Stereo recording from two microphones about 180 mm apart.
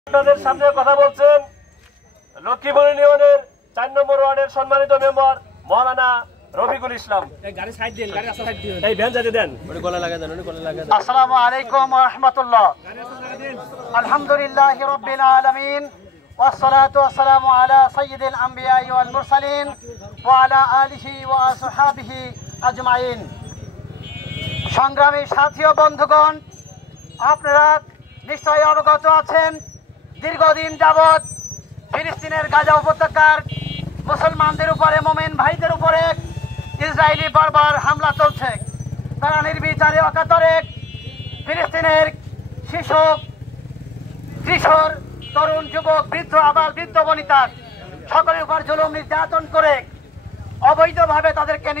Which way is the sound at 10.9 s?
5° left (ahead or behind).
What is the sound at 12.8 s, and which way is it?
A man's voice, 55° right (ahead or behind).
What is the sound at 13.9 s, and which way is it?
A man's voice, 15° left (ahead or behind).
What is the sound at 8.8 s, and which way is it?
A man's voice, 15° right (ahead or behind).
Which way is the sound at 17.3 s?
20° left (ahead or behind).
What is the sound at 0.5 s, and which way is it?
A man's voice, 20° right (ahead or behind).